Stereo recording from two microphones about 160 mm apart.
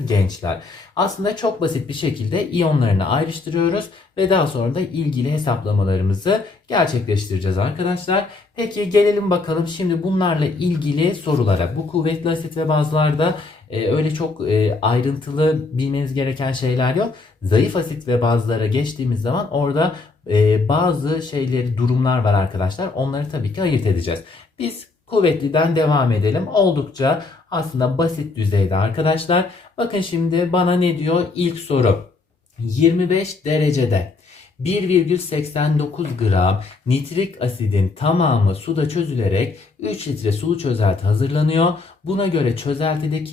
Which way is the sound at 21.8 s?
25° left (ahead or behind).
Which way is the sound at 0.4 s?
25° left (ahead or behind).